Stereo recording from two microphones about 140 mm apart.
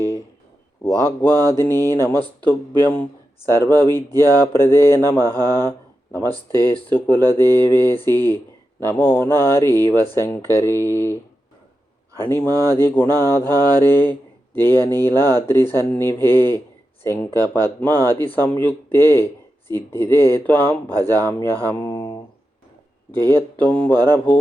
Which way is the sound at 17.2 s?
30° right (ahead or behind).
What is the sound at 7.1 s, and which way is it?
Mantra, 30° right (ahead or behind).